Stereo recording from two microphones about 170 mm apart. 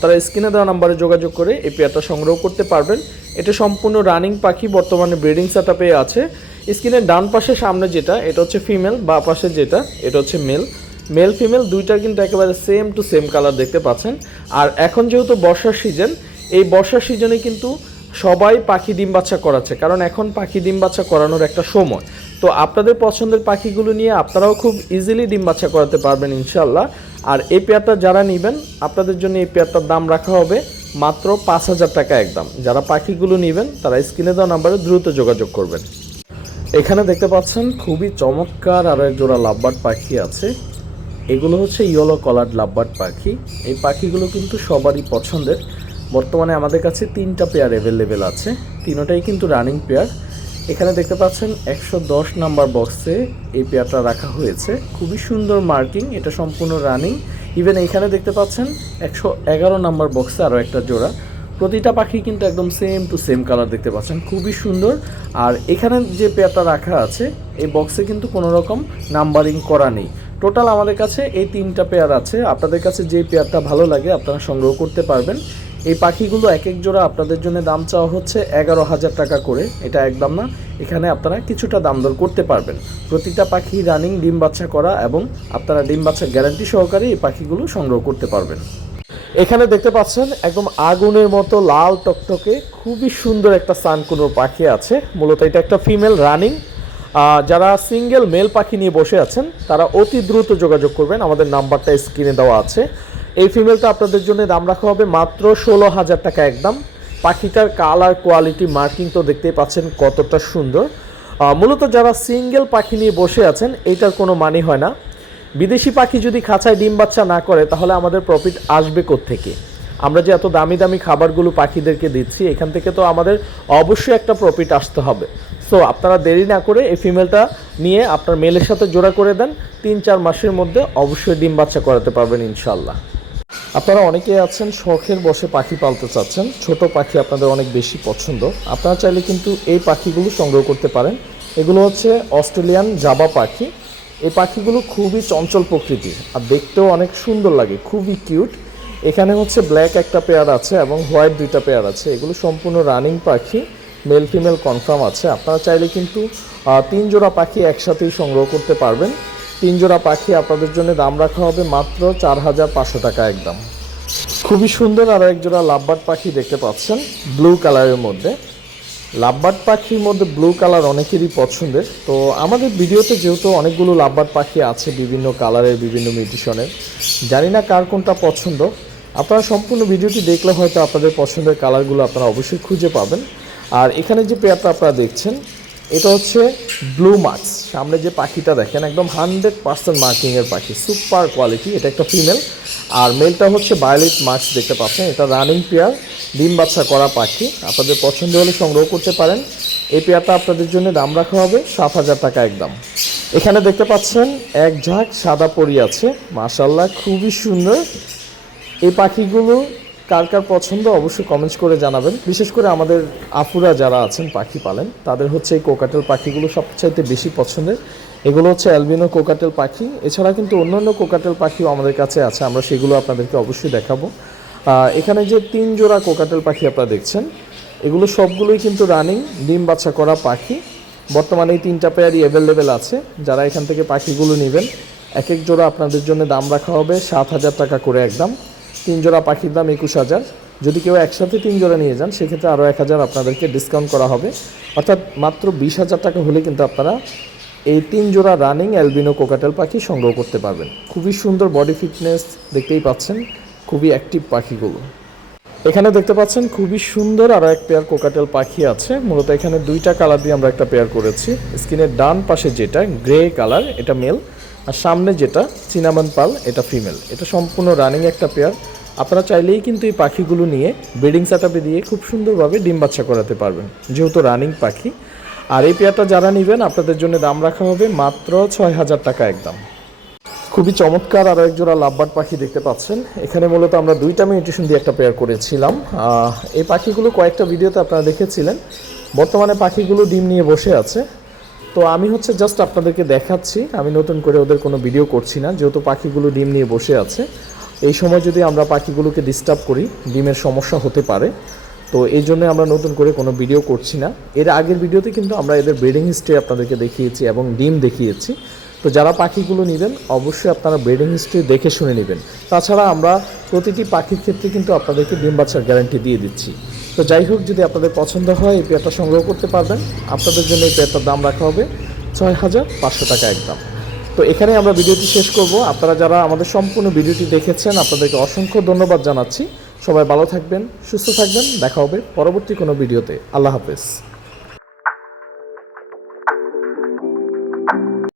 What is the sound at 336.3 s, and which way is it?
Music, centre (ahead or behind).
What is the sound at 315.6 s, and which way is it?
Speech, 25° right (ahead or behind).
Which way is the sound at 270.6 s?
10° right (ahead or behind).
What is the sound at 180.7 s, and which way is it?
Speech, 15° right (ahead or behind).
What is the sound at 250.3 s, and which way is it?
Speech, 20° right (ahead or behind).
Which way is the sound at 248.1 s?
20° right (ahead or behind).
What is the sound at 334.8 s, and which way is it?
Music, centre (ahead or behind).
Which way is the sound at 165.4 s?
10° right (ahead or behind).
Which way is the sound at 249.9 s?
Centre (ahead or behind).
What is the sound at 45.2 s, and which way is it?
Speech, 15° right (ahead or behind).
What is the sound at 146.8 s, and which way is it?
Speech, 15° right (ahead or behind).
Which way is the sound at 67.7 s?
15° right (ahead or behind).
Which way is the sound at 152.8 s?
20° right (ahead or behind).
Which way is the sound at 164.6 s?
25° right (ahead or behind).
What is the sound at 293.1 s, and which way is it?
Speech, 25° right (ahead or behind).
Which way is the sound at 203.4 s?
20° right (ahead or behind).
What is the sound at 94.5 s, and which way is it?
Speech, 15° right (ahead or behind).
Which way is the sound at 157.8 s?
15° right (ahead or behind).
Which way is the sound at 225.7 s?
15° right (ahead or behind).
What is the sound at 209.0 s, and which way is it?
A man's voice, 20° right (ahead or behind).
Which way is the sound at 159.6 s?
25° right (ahead or behind).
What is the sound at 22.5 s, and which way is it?
Speech, 10° right (ahead or behind).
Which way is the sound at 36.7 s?
20° right (ahead or behind).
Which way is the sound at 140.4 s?
5° right (ahead or behind).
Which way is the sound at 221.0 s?
15° right (ahead or behind).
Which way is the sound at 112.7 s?
15° right (ahead or behind).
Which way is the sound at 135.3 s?
20° right (ahead or behind).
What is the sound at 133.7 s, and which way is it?
Speech, 25° right (ahead or behind).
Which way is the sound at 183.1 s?
20° right (ahead or behind).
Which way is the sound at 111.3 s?
10° right (ahead or behind).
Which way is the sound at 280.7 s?
25° right (ahead or behind).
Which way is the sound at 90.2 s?
25° right (ahead or behind).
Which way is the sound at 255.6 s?
25° right (ahead or behind).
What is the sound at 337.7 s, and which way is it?
Music, centre (ahead or behind).